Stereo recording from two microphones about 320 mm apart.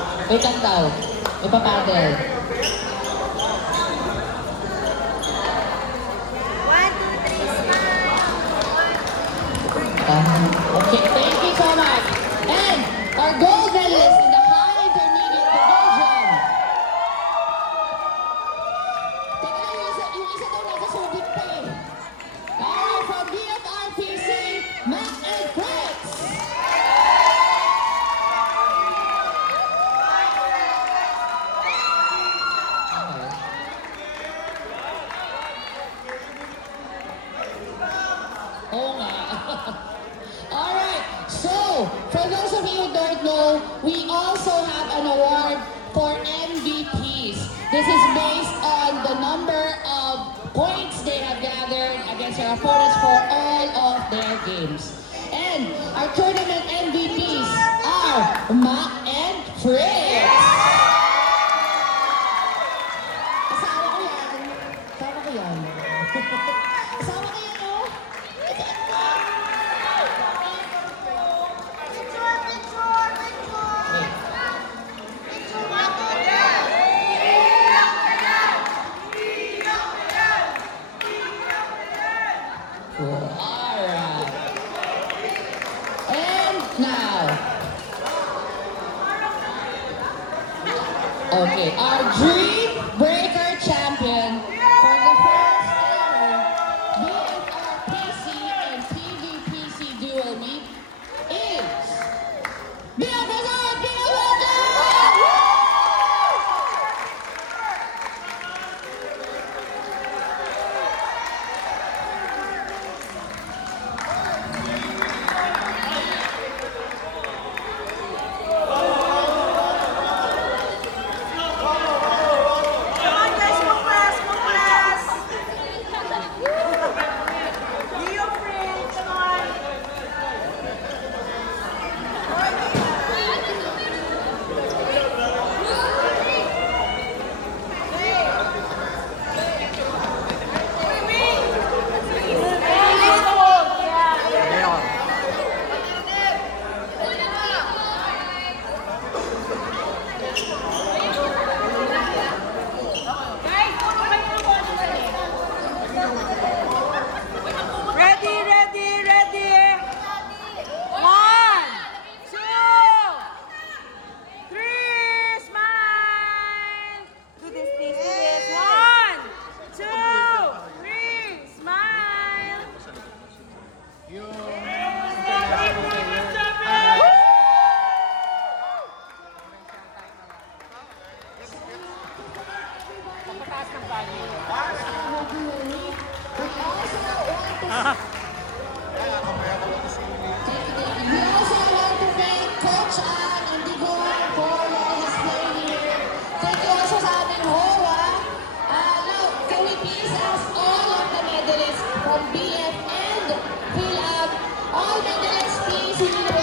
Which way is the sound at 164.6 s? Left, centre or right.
Left.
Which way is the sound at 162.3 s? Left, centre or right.
Left.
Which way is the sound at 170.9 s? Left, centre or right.
Left.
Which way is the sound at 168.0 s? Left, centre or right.
Right.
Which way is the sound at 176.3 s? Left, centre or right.
Centre.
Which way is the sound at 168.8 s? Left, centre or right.
Left.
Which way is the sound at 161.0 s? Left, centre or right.
Left.